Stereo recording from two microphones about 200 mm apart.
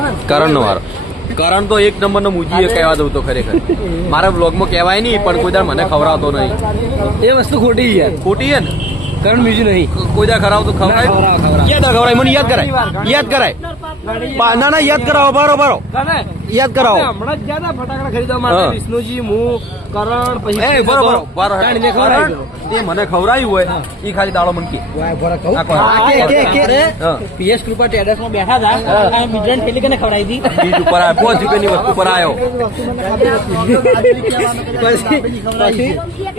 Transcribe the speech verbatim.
કરણનો વારો. કરણ તો એક નંબર નો મુજી કહેવા દઉં તો ખરેખર મારા બ્લોગમાં કહેવાય નહીં પણ કોઈ દર મને ખવડાવતો નહીં. એ વસ્તુ ખોટી છે, ખોટી છે ને. કરણ બીજું નહીં કોઈ દર ખવડાવતો ખવડાય યાદ ખવડાય મને યાદ કરાય યાદ કરાય ના ના યાદ કરાવો બારો બારો યાદ કરાવો. હમણાં જ ગયા ફટાકડા ખરીદવા માટે વિષ્ણુજી હું કરણ પછી બરોબર બારો એ મને ખવડાયું હોય એ ખાલી દાડો મને પીએસ કૃપા ટેરેસ માં બેઠા હતા બીજા થેલી કને ખવડાવી હતી બીજ ઉપર પાંચ રૂપિયાની વસ્તુ પર આવ્યો.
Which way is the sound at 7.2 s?
55° right (ahead or behind).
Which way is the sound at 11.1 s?
45° right (ahead or behind).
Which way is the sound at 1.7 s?
5° left (ahead or behind).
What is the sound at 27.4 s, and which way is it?
Speech, 50° left (ahead or behind).